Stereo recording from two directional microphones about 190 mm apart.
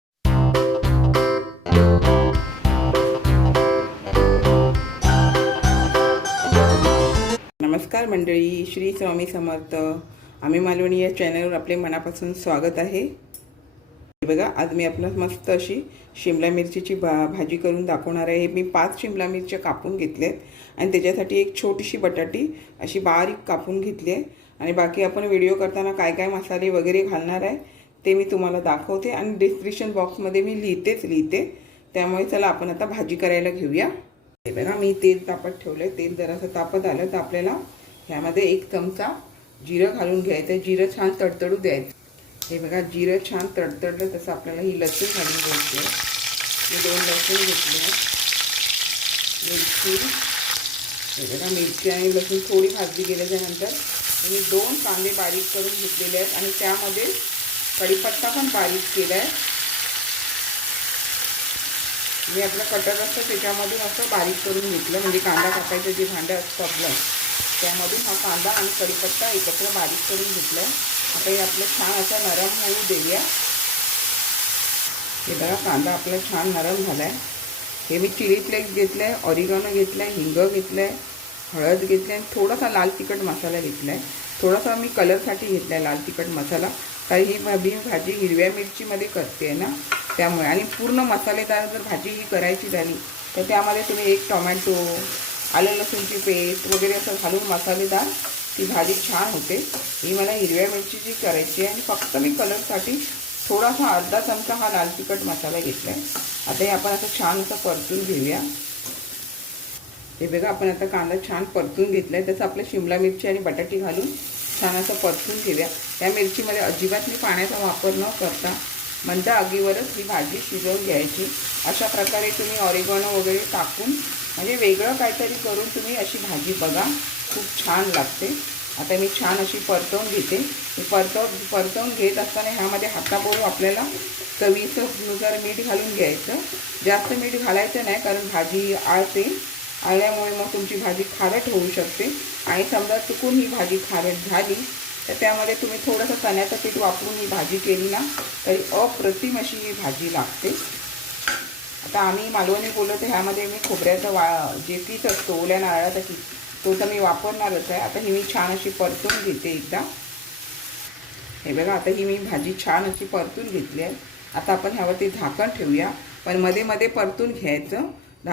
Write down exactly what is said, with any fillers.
नमस्कार मंडळी, श्री स्वामी समर्थ. आम्ही मालवणी या चॅनलवर आपले मनापासून स्वागत आहे. बघा, आज मी आपल्याला मस्त अशी शिमला मिरचीची भा भाजी करून दाखवणार आहे. मी पाच शिमला मिरच्या कापून घेतल्यात आणि त्याच्यासाठी एक छोटीशी बटाटी अशी बारीक कापून घेतली आहे. आणि बाकी आपण व्हिडिओ करताना काय काय मसाले वगैरे घालणार आहे ते मी तुम्हाला दाखवते आणि डिस्क्रिप्शन बॉक्समध्ये मी लिहितेच लिहिते. त्यामुळे चला आपण आता भाजी करायला घेऊया. हे बघा, मी तेल तापत ठेवलं आहे. तेल जरासं तापत आलं तर आपल्याला ह्यामध्ये एक चमचा जिरं घालून घ्यायचं. जिरं छान तडतडू द्यायचं. हे बघा, जिरं छान तडतडलं तसं आपल्याला ही लसूण घालून घ्यायची आहे. मी दोन लसूण घेतले. मिरची, हे बघा, मिरची आणि लसूण थोडी भाजली गेल्याच्यानंतर मी दोन कांदे बारीक करून घेतलेले आहेत आणि त्यामध्ये कढीपत्ता पण बारीक केला आहे. मी आपलं कटर असतं त्याच्यामधून असं बारीक करून घेतलं, म्हणजे कांदा कापायचं जे भांडं असतं आपलं त्यामधून हा कांदा आणि कढीपत्ता एकत्र बारीक करून घेतलं. आता हे आपलं छान असं नरम होऊ देऊया. हे बघा, कांदा आपला छान नरम झाला आहे. हे मी चिली फ्लेक्स घेतलं आहे, ऑरिगॅनो घेतलं आहे, हिंग घेतलं आहे, हळद घेतलं आहे, थोडासा लाल तिखट मसाला घेतला आहे. थोडासा मी कलरसाठी घेतला आहे लाल तिखट मसाला, कारण ही भाजी भाजी हिरव्या मिरचीमध्ये करते आहे ना त्यामुळे. आणि पूर्ण मसालेदार जर भाजी ही करायची झाली तर त्यामध्ये तुम्ही एक टोमॅटो, आलं लसूणची पेस्ट वगैरे असं घालून मसालेदार ती भाजी छान होते. ही मला हिरव्या मिरचीची करायची आहे आणि फक्त मी कलरसाठी थोडासा अर्धा चमचा हा लाल तिखट मसाला घेतला आहे. आता हे आपण असं छान असं परतून घेऊया. हे बघा, आपण आता कांदा छान परतून घेतला आहे. तसं आपल्या शिमला मिरची आणि बटाटी घालून छान असं परतून घेऊया. त्या मिरचीमध्ये अजिबात मी पाण्याचा वापर न करता मंद आगीवरच ही भाजी शिजवून घ्यायची. अशा प्रकारे तुम्ही ऑरिगॅनो वगैरे टाकून म्हणजे वेगळं काहीतरी करून तुम्ही अशी भाजी बघा, खूप छान लागते. आता मी छान अशी परतवून घेते. मी परतव परतवून घेत असताना ह्यामध्ये हातापोळू आपल्याला चवीनुसार मीठ घालून घ्यायचं. जास्त मीठ घालायचं नाही, कारण भाजी आळते. आळल्यामुळे मग तुमची भाजी खारट होऊ शकते. आणि समजा चुकून ही भाजी खारट झाली तर त्यामध्ये तुम्ही थोडंसं चण्याचं पीठ वापरून ही भाजी केली ना तरी अप्रतिम अशी ही भाजी लागते. आता आम्ही मालवणी बोललो तर ह्यामध्ये मी खोबऱ्याचा वा जे पीठ असतो ओल्या नारळाचा पीठ तो तर मी वापरणारच आहे. आता ही मी छान अशी परतून घेते एकदा. हे बघा, आता ही मी भाजी छान अशी परतून घेतली आहे. आता आपण ह्यावरती झाकण ठेवूया, पण मध्ये मध्ये परतून घ्यायचं.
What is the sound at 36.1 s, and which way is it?
Speech, 60° left (ahead or behind).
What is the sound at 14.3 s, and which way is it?
Speech, 50° left (ahead or behind).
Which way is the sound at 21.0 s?
50° left (ahead or behind).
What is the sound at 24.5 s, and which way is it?
A woman's voice, 50° left (ahead or behind).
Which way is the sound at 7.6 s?
50° left (ahead or behind).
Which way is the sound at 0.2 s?
Centre (ahead or behind).